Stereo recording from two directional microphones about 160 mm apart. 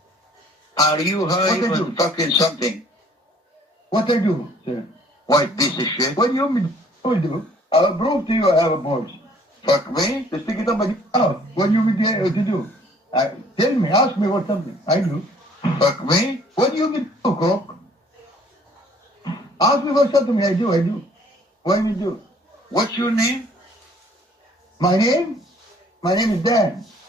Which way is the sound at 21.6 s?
25° left (ahead or behind).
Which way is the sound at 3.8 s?
30° left (ahead or behind).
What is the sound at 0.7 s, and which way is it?
A man's voice, 25° left (ahead or behind).